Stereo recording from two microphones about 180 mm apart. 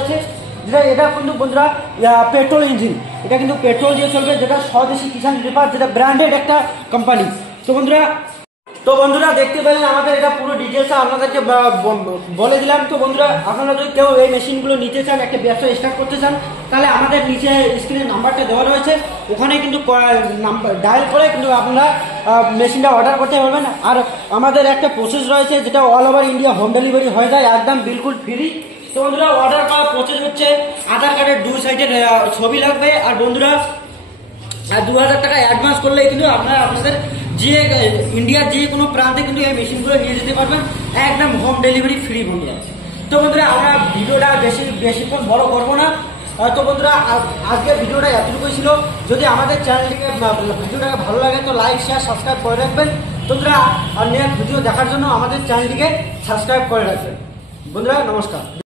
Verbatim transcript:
যেটা এটা কিন্তু বন্ধুরা পেট্রোল ইঞ্জিন, এটা কিন্তু পেট্রোল দিয়ে চলবে, যেটা স্বদেশী কিষাণ রিপার, যেটা ব্র্যান্ডেড একটা কোম্পানি। তো বন্ধুরা তো বন্ধুরা দেখতে পেলেন আমাদের এটা পুরো ডিটেলসটা আপনাদেরকে বলে দিলাম। তো বন্ধুরা আপনারা যদি কেউ এই মেশিনগুলো নিতে চান, একটা ব্যবসা স্টার্ট করতে চান, তাহলে আমাদের নিচে স্ক্রিনে নাম্বারটা দেওয়া রয়েছে, ওখানে কিন্তু নাম্বার ডায়াল করে কিন্তু আপনারা মেশিনটা অর্ডার করতে পারবেন। আর আমাদের একটা প্রসেস রয়েছে, যেটা all over India home delivery হয়ে যায়, একদম বিলকুল ফ্রি। তো বন্ধুরা অর্ডার করার প্রসেস হচ্ছে, আধার কার্ডের দুই সাইডের ছবি লাগবে, আর বন্ধুরা আর দু হাজার টাকা অ্যাডভান্স করলে কিন্তু আপনারা আপনাদের যে ইন্ডিয়ার যে কোনো প্রান্তে কিন্তু এই মেশিনগুলো নিয়ে যেতে পারবেন, একদম হোম ডেলিভারি ফ্রি বন্ধুরা। তো বন্ধুরা আমরা ভিডিওটা বেশি বেশিক্ষণ বড় করবো না। তো বন্ধুরা আজকের ভিডিওটা এতটুকুই ছিল। যদি আমাদের চ্যানেলটিকে ভিডিওটাকে ভালো লাগে তো লাইক শেয়ার সাবস্ক্রাইব করে রাখবেন। বন্ধুরা আর নেক্সট ভিডিও দেখার জন্য আমাদের চ্যানেলটিকে সাবস্ক্রাইব করে রাখবেন। বন্ধুরা নমস্কার।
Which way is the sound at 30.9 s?
65° left (ahead or behind).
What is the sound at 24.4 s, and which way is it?
A man's voice, 30° right (ahead or behind).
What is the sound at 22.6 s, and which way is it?
Speech, 10° right (ahead or behind).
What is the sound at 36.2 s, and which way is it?
Speech, 85° left.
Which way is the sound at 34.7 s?
70° left (ahead or behind).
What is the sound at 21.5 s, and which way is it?
A man's voice, 25° right (ahead or behind).